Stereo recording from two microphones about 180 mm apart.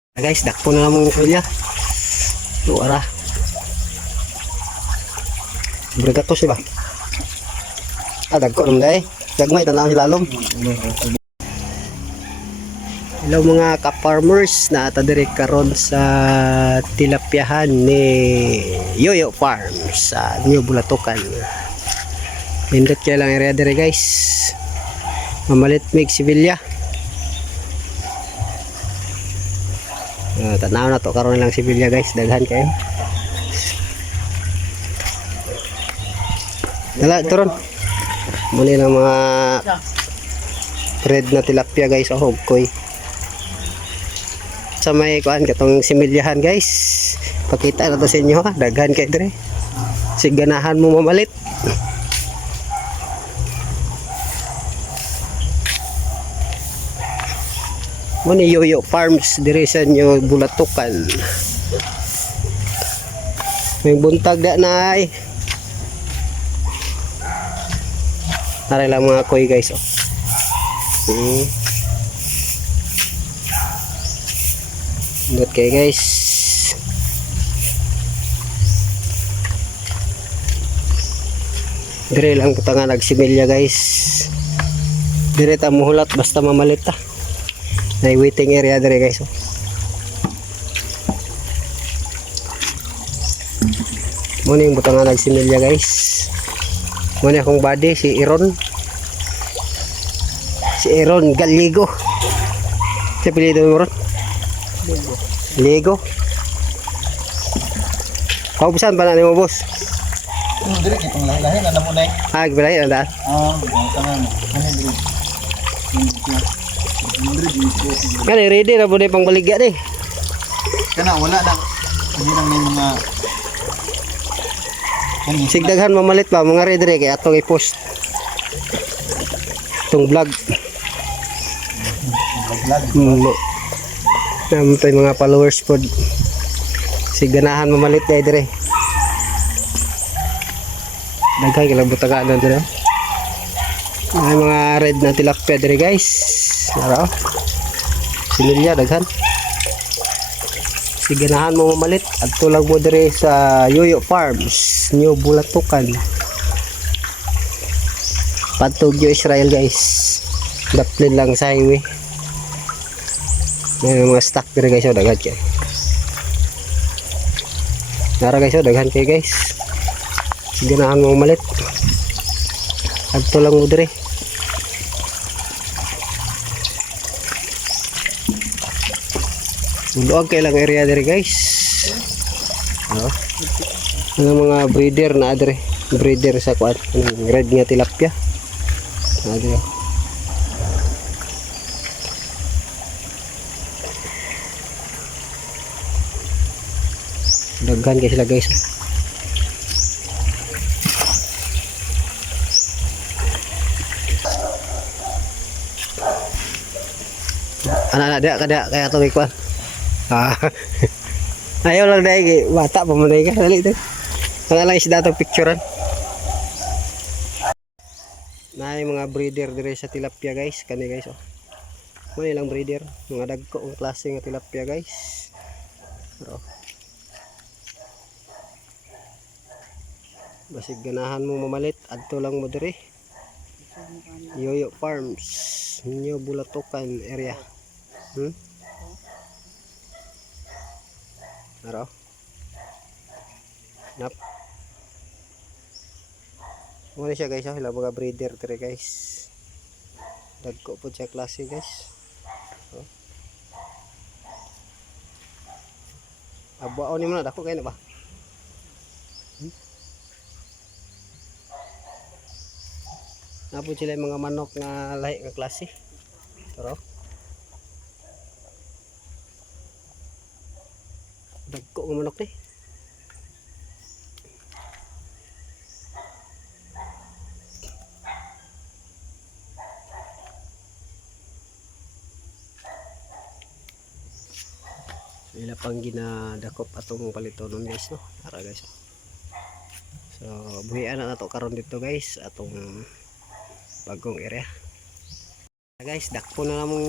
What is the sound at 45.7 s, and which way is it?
Speech, 10° right (ahead or behind).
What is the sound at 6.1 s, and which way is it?
Speech, centre (ahead or behind).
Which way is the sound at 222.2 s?
Centre (ahead or behind).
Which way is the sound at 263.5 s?
Centre (ahead or behind).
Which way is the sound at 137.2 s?
10° right (ahead or behind).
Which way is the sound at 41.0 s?
5° right (ahead or behind).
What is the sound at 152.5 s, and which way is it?
Speech, 15° right (ahead or behind).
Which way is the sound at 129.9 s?
25° right (ahead or behind).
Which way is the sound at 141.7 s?
20° right (ahead or behind).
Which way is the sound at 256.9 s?
5° right (ahead or behind).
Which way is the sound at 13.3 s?
Centre (ahead or behind).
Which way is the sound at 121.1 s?
25° right (ahead or behind).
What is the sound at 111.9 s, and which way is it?
Speech, 5° right (ahead or behind).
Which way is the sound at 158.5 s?
10° right (ahead or behind).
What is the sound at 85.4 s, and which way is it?
Speech, 25° right (ahead or behind).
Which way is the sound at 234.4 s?
Centre (ahead or behind).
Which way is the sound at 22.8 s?
5° right (ahead or behind).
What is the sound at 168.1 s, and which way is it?
Speech, 15° right (ahead or behind).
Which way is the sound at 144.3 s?
25° right (ahead or behind).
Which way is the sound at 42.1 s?
5° left (ahead or behind).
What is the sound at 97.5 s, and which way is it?
Speech, 15° right (ahead or behind).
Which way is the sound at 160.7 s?
15° right (ahead or behind).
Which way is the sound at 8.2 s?
5° right (ahead or behind).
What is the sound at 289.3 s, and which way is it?
Dog, 40° right (ahead or behind).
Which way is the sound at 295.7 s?
5° left (ahead or behind).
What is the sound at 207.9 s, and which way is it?
Speech, 5° right (ahead or behind).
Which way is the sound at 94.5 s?
20° right (ahead or behind).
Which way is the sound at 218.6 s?
5° right (ahead or behind).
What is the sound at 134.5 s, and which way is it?
Speech, 10° right (ahead or behind).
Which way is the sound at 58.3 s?
10° right (ahead or behind).